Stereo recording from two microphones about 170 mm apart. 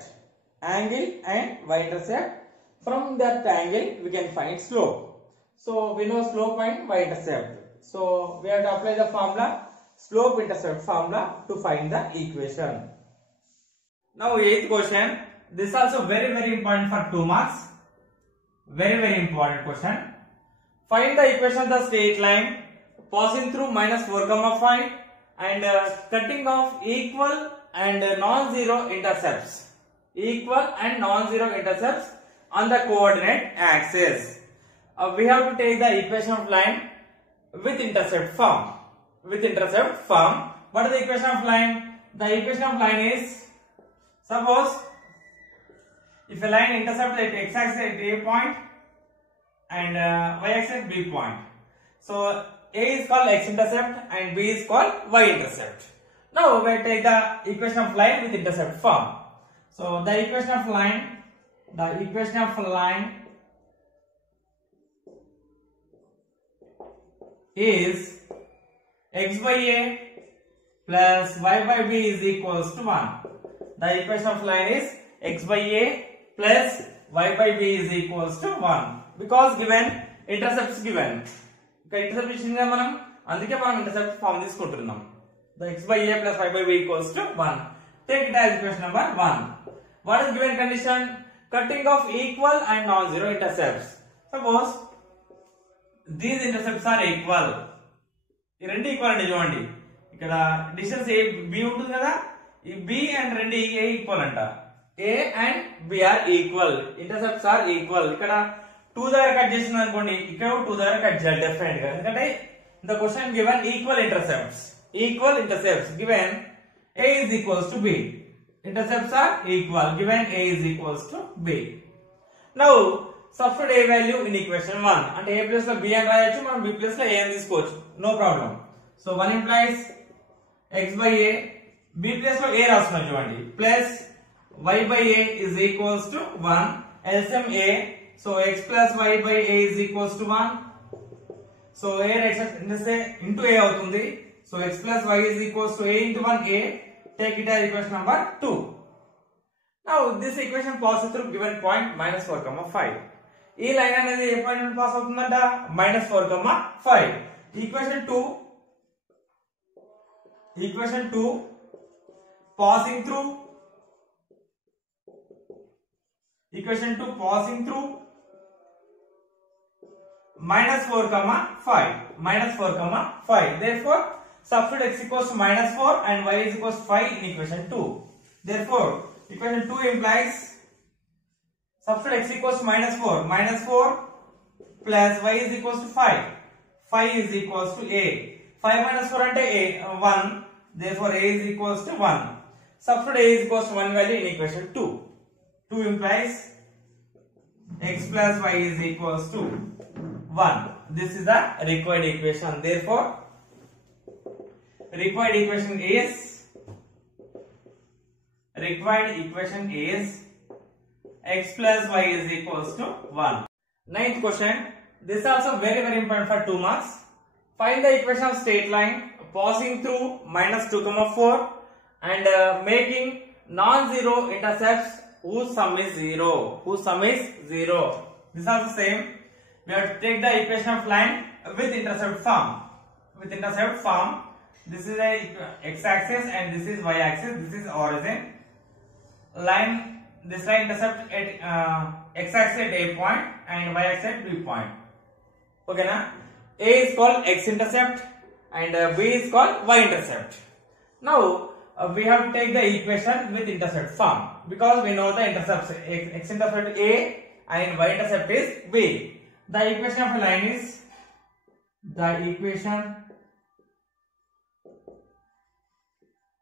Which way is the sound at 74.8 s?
Centre (ahead or behind).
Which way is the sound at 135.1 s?
20° right (ahead or behind).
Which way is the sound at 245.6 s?
15° right (ahead or behind).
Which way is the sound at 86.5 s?
30° right (ahead or behind).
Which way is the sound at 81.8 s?
20° right (ahead or behind).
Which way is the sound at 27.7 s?
25° right (ahead or behind).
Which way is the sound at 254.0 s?
35° right (ahead or behind).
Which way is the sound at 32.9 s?
15° right (ahead or behind).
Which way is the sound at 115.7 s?
15° right (ahead or behind).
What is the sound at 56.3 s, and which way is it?
Speech, 15° right (ahead or behind).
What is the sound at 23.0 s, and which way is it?
A man's voice, 25° right (ahead or behind).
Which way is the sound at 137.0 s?
30° right (ahead or behind).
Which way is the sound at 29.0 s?
25° right (ahead or behind).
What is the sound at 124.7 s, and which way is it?
Speech, 30° right (ahead or behind).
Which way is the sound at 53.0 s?
25° right (ahead or behind).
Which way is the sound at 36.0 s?
30° right (ahead or behind).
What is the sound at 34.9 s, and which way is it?
A man's voice, 10° right (ahead or behind).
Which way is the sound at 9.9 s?
15° right (ahead or behind).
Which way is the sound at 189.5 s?
20° right (ahead or behind).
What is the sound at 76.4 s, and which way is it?
A man's voice, 15° right (ahead or behind).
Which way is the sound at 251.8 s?
25° right (ahead or behind).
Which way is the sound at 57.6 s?
25° right (ahead or behind).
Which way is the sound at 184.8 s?
20° right (ahead or behind).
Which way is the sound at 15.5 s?
20° right (ahead or behind).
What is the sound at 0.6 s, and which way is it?
Speech, 20° right (ahead or behind).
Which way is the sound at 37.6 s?
30° right (ahead or behind).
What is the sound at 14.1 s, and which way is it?
Speech, 25° right (ahead or behind).